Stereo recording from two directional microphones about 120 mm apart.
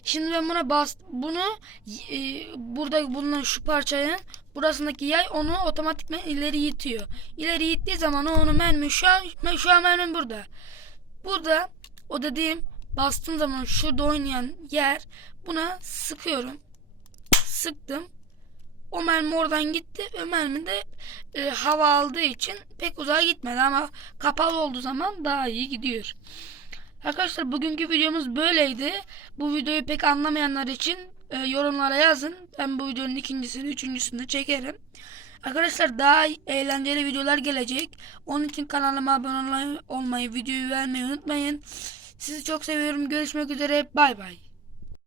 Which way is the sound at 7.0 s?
15° right (ahead or behind).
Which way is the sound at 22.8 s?
20° right (ahead or behind).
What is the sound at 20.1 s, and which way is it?
Speech, 40° right (ahead or behind).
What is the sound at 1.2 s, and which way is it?
A woman's voice, centre (ahead or behind).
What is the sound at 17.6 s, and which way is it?
A woman's voice, 20° right (ahead or behind).